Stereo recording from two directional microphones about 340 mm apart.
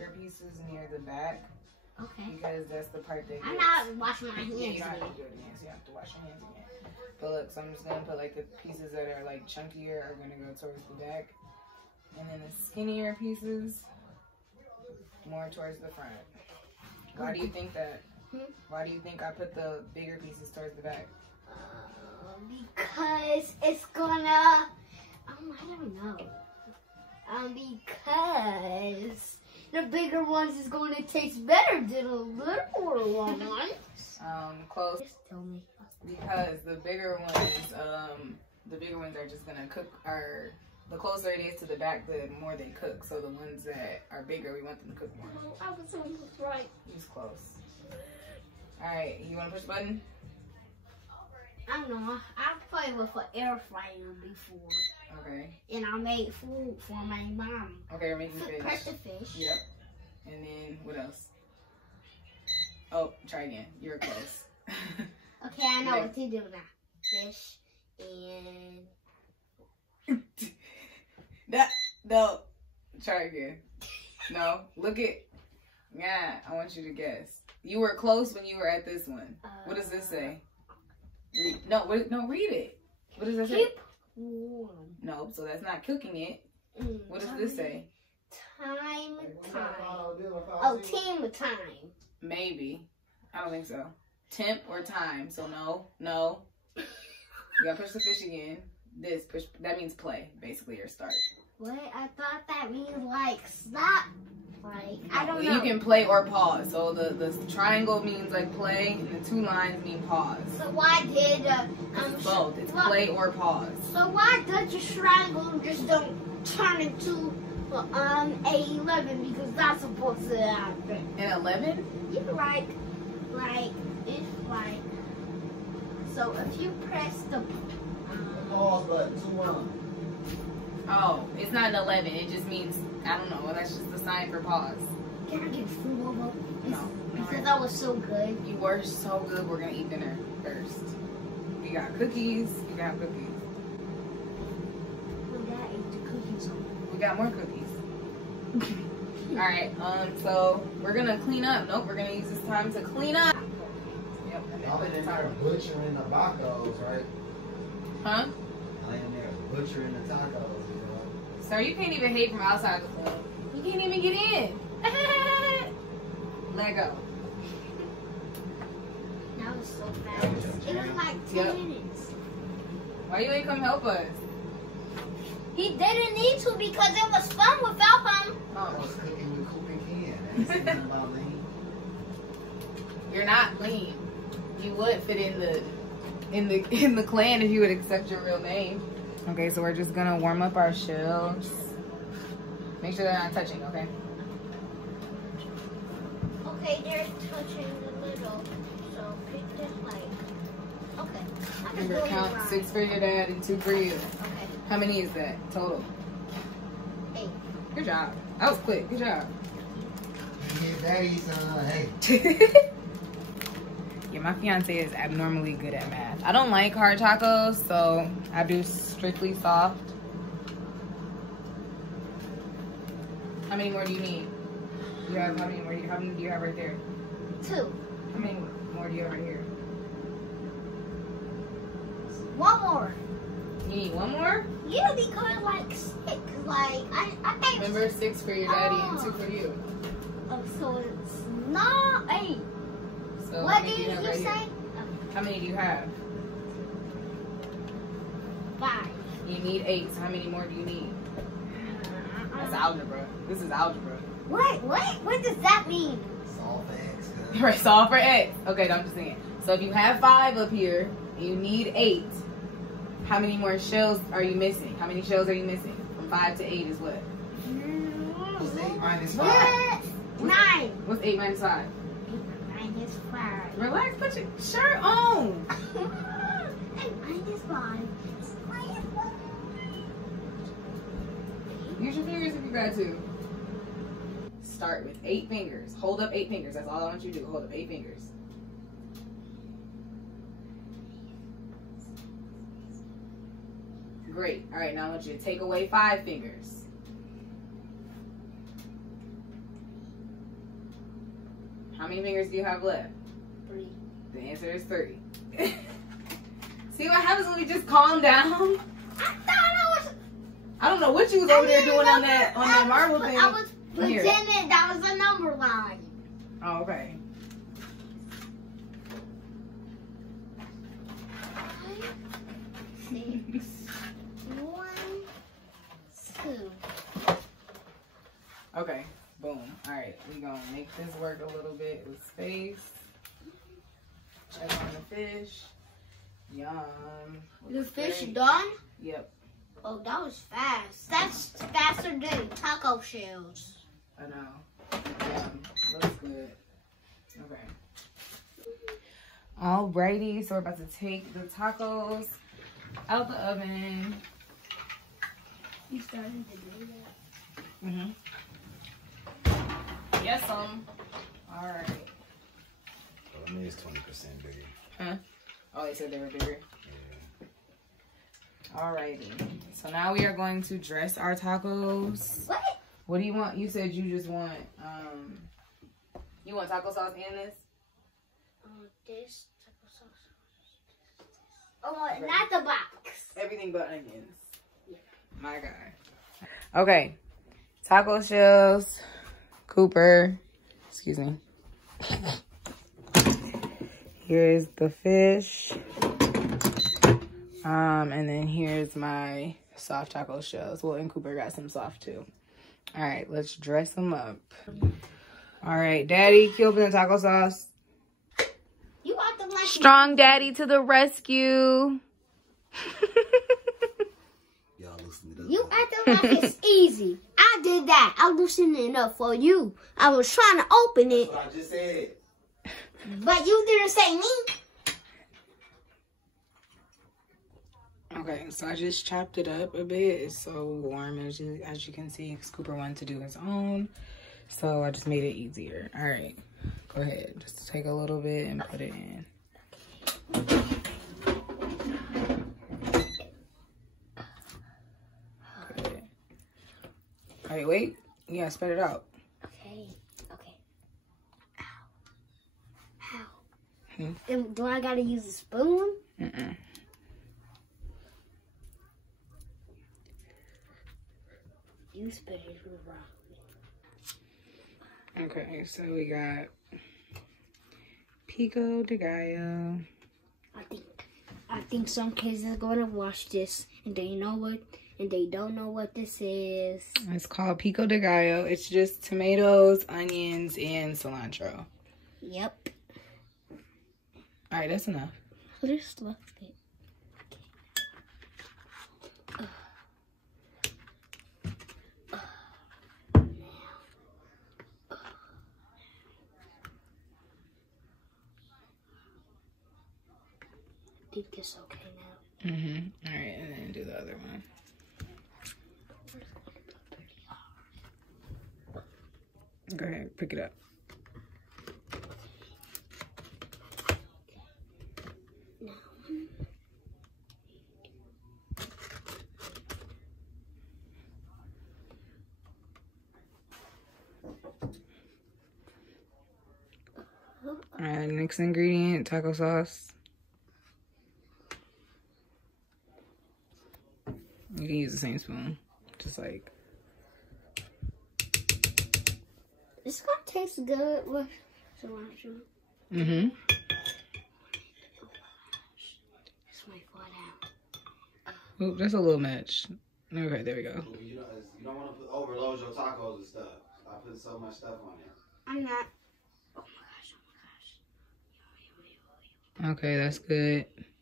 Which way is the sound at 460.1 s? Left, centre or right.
Centre.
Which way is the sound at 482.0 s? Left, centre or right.
Centre.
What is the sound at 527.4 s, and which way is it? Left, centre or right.
Speech, centre.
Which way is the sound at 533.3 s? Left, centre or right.
Centre.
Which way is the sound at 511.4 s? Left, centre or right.
Centre.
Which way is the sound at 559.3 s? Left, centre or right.
Centre.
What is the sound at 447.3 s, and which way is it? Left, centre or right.
Speech, centre.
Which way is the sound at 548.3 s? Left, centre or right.
Centre.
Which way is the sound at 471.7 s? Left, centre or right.
Centre.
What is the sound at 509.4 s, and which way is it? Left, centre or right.
Typing, centre.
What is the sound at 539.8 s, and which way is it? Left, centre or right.
Speech, centre.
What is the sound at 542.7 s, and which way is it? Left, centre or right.
Clink, centre.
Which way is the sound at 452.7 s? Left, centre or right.
Centre.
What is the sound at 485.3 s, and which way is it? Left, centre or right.
Speech, centre.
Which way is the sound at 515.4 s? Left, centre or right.
Centre.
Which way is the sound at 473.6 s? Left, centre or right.
Centre.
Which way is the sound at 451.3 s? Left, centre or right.
Centre.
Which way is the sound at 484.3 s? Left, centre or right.
Centre.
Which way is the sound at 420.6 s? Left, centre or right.
Centre.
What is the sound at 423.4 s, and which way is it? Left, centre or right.
Speech, centre.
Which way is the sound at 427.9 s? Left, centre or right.
Centre.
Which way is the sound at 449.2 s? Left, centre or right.
Centre.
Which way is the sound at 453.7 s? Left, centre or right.
Centre.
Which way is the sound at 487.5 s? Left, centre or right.
Centre.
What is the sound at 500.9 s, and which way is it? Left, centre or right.
Speech, centre.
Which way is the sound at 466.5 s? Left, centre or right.
Centre.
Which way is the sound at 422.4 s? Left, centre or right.
Centre.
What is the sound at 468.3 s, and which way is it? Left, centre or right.
Speech, centre.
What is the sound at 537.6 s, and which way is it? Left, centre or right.
Typing, centre.